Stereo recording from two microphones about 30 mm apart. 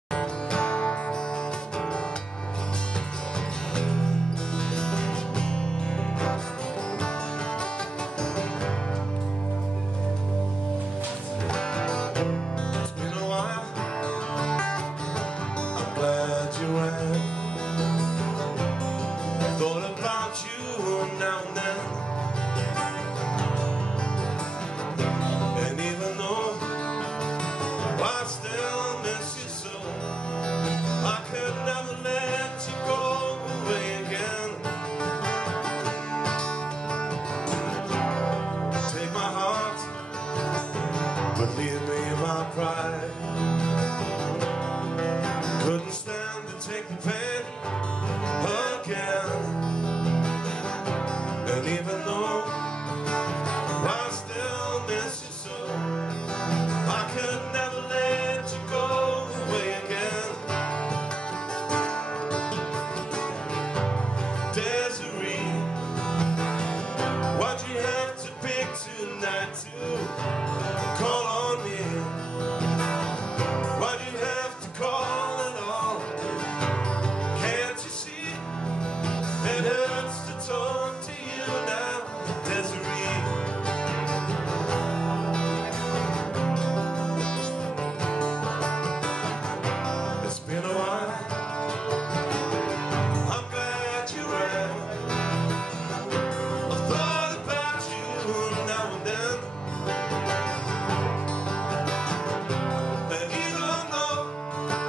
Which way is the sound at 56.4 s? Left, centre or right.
Left.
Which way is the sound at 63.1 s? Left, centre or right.
Left.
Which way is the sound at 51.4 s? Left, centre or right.
Left.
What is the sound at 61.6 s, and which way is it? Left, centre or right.
Music, left.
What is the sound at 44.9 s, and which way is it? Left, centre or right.
Music, left.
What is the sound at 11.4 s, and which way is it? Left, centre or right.
Music, left.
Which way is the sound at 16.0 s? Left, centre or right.
Left.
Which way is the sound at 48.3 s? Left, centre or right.
Left.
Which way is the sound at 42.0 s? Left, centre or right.
Left.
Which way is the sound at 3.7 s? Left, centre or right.
Left.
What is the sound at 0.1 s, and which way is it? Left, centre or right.
Music, left.